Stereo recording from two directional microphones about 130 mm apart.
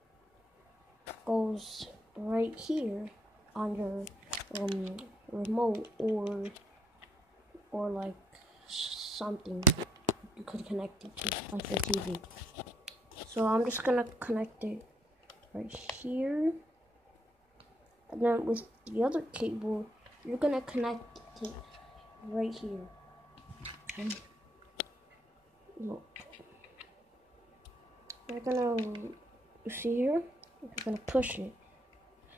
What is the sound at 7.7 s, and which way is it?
Speech, 5° right (ahead or behind).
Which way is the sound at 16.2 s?
10° right (ahead or behind).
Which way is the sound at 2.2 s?
15° right (ahead or behind).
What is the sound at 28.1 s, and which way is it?
A woman's voice, 20° right (ahead or behind).